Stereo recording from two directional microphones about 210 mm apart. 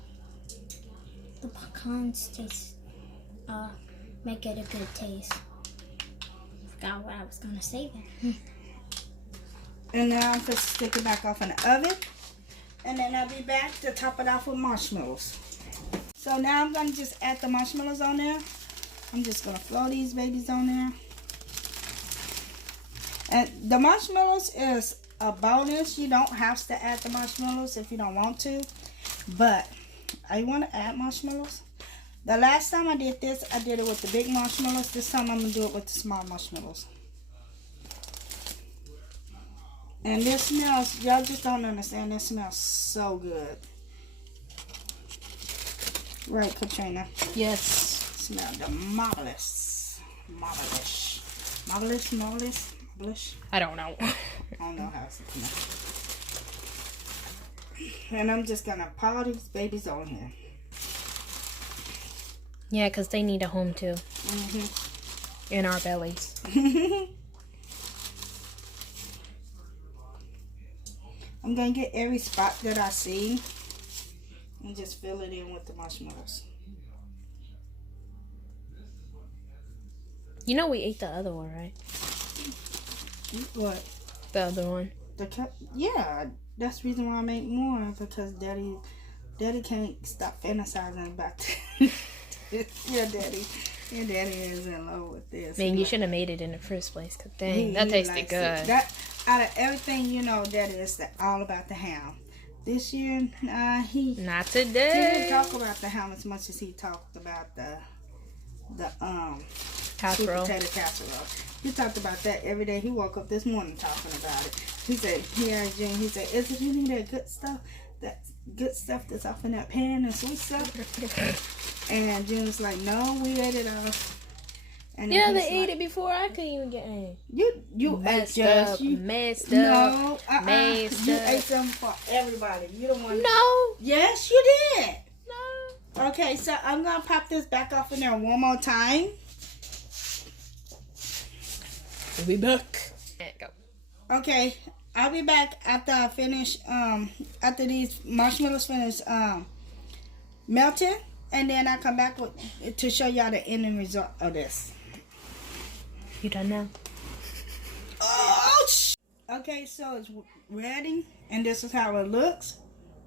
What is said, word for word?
The pecans taste, uh, make it a good taste. Forgot what I was gonna say there. And now I'm going to stick it back off in the oven. And then I'll be back to top it off with marshmallows. So now I'm going to just add the marshmallows on there. I'm just going to throw these babies on there. And the marshmallows is a bonus. You don't have to add the marshmallows if you don't want to. But I want to add marshmallows. The last time I did this, I did it with the big marshmallows. This time I'm going to do it with the small marshmallows. And this smells, y'all just don't understand, this smells so good. Right, Katrina? Yes. Smell the marvelous. Marvelous. Marvelous, marvelous, marvelous. I don't know. I don't know how to say it. And I'm just going to pile these babies on here. Yeah, because they need a home too. Mm-hmm. In our bellies. I'm going to get every spot that I see and just fill it in with the marshmallows. You know we ate the other one, right? What? The other one. The cup? Yeah, that's the reason why I make more, because Daddy Daddy can't stop fantasizing about this. Yeah, Daddy. Yeah, Daddy is in love with this. Man, you should have made it in the first place, because dang, he, that he tasted good. That, out of everything, you know, Daddy is the, all about the ham. This year, uh, he... Not today. He didn't talk about the ham as much as he talked about the, the, um... casserole. Sweet potato casserole. He talked about that every day. He woke up this morning talking about it. He said, here, Jane, he said, is it any of that good stuff? That good stuff that's off in that pan and sweet stuff? And June was like, no, we ate it all. And yeah, they ate like, it before I couldn't even get in. You you messed ate up, you, messed no, up, uh-uh. messed you up. You ate something for everybody. You don't want. No. Yes, you did. No. Okay, so I'm gonna pop this back off in there one more time. We'll be back. Go. Okay, I'll be back after I finish. Um, after these marshmallows finish um melting, and then I come back with to show y'all the ending result of this. You done now? Oh, sh okay, so it's ready, and this is how it looks.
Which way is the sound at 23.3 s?
45° left (ahead or behind).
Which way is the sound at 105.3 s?
45° left (ahead or behind).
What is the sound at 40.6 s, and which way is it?
Speech, 45° left (ahead or behind).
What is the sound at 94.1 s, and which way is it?
Speech, 50° left (ahead or behind).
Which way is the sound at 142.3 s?
20° right (ahead or behind).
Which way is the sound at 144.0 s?
60° left (ahead or behind).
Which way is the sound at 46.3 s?
45° left (ahead or behind).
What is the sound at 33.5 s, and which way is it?
Speech, 35° left (ahead or behind).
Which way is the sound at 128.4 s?
15° left (ahead or behind).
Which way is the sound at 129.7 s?
45° left (ahead or behind).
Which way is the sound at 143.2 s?
Centre (ahead or behind).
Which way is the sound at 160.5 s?
55° left (ahead or behind).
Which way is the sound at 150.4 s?
60° left (ahead or behind).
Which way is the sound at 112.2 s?
50° left (ahead or behind).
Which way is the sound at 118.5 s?
50° left (ahead or behind).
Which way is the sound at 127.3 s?
40° left (ahead or behind).